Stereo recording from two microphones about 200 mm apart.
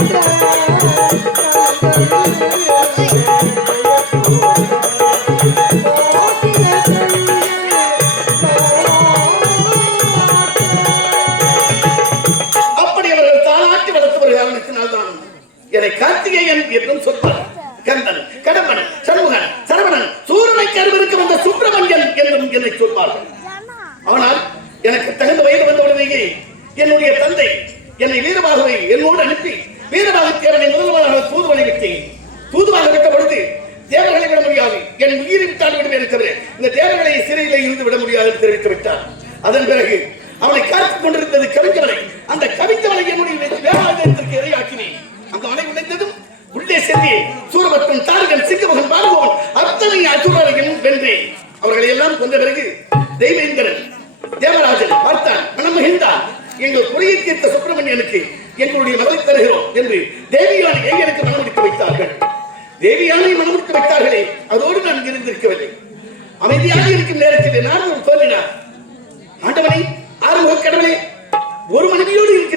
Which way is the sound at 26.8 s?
45° right (ahead or behind).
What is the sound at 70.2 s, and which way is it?
A man's voice, 45° right (ahead or behind).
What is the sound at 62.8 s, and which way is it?
A man's voice, 45° right (ahead or behind).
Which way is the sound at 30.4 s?
45° right (ahead or behind).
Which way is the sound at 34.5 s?
45° right (ahead or behind).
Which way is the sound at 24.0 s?
45° right (ahead or behind).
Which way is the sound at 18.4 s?
45° right (ahead or behind).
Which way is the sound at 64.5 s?
45° right (ahead or behind).